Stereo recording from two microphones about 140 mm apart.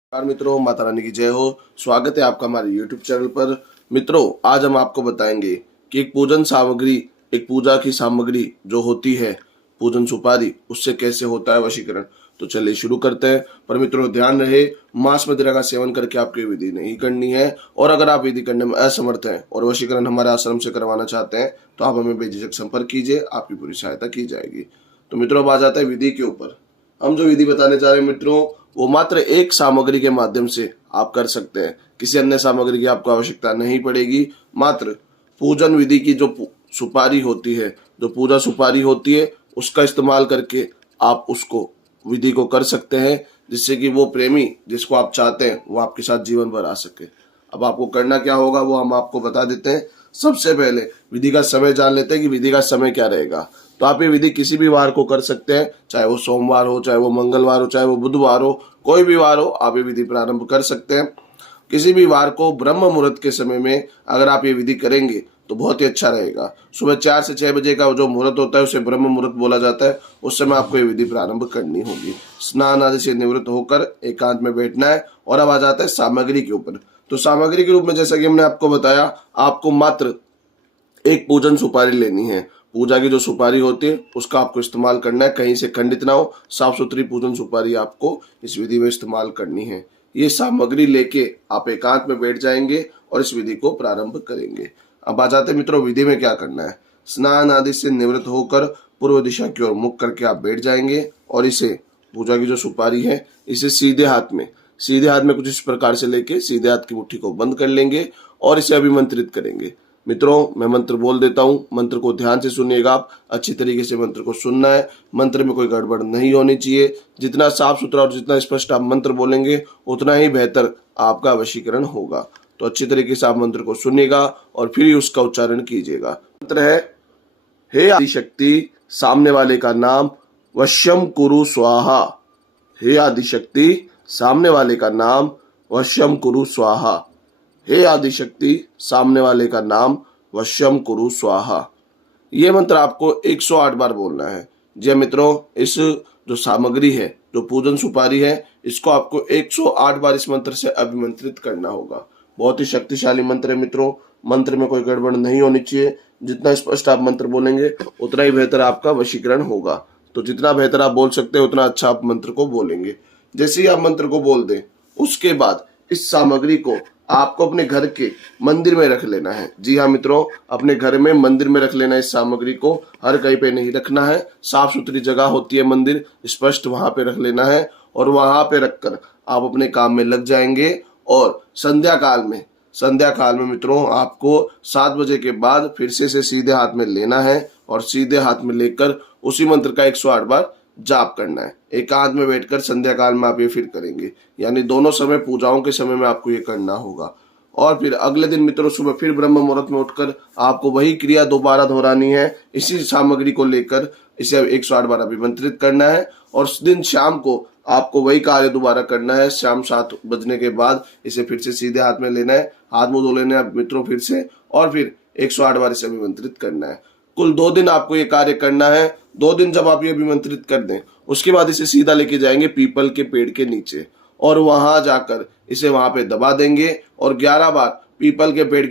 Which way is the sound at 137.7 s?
30° left (ahead or behind).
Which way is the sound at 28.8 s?
40° left (ahead or behind).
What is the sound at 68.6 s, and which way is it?
Speech, 50° left (ahead or behind).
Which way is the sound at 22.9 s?
55° left (ahead or behind).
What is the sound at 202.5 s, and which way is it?
Speech, 45° left (ahead or behind).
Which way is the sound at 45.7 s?
60° left (ahead or behind).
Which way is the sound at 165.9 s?
25° left (ahead or behind).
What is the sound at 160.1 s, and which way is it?
Speech, 25° left (ahead or behind).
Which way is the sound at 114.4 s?
50° left (ahead or behind).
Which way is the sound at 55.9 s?
55° left (ahead or behind).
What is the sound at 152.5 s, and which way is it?
Speech, 35° left (ahead or behind).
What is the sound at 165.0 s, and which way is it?
Speech, 50° left (ahead or behind).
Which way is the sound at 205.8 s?
45° left (ahead or behind).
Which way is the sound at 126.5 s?
30° left (ahead or behind).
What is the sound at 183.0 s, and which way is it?
Speech, 55° left (ahead or behind).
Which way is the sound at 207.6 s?
30° left (ahead or behind).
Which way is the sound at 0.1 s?
40° left (ahead or behind).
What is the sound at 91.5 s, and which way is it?
Speech, 35° left (ahead or behind).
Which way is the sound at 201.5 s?
25° left (ahead or behind).